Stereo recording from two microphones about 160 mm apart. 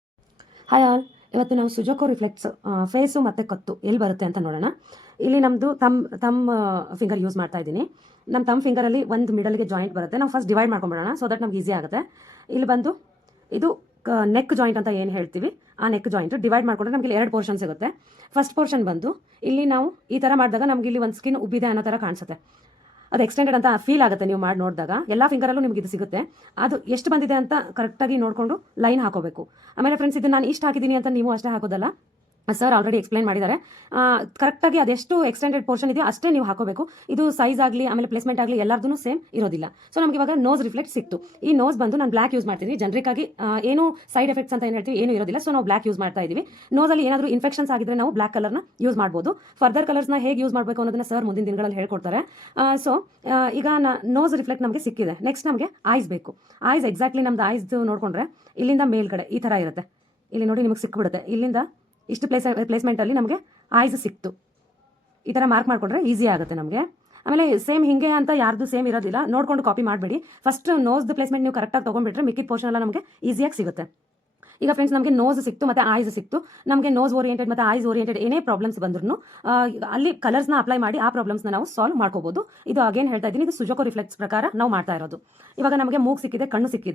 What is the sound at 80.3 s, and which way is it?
A woman's voice, 15° right (ahead or behind).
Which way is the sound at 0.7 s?
30° right (ahead or behind).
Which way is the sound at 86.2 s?
30° right (ahead or behind).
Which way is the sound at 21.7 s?
30° right (ahead or behind).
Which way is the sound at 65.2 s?
20° right (ahead or behind).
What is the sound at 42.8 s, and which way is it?
A woman's voice, 30° right (ahead or behind).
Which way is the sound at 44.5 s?
30° right (ahead or behind).